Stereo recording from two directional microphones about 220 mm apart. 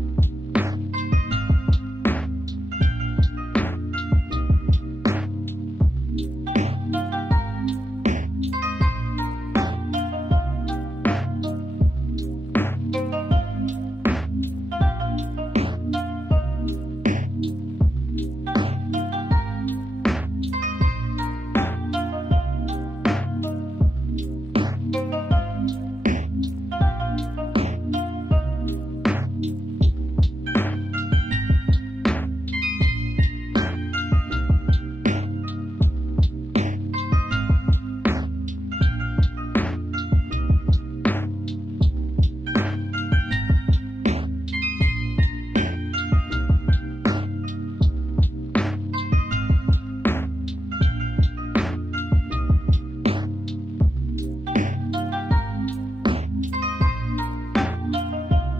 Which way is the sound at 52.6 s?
30° right (ahead or behind).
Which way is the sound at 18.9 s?
35° right (ahead or behind).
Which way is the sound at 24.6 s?
25° right (ahead or behind).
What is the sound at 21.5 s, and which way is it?
Music, 10° left (ahead or behind).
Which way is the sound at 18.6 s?
20° right (ahead or behind).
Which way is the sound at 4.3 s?
30° right (ahead or behind).